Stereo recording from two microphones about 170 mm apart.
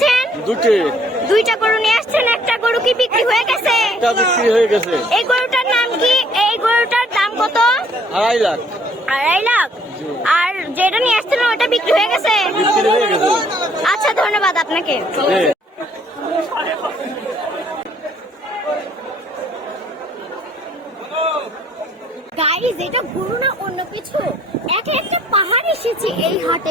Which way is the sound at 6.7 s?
10° right (ahead or behind).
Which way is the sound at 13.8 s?
Centre (ahead or behind).